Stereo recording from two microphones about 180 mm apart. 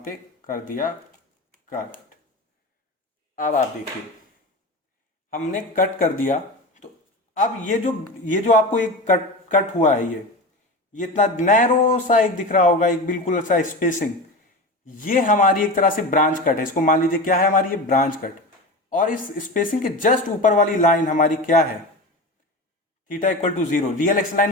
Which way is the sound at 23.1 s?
45° left (ahead or behind).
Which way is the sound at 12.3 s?
50° left (ahead or behind).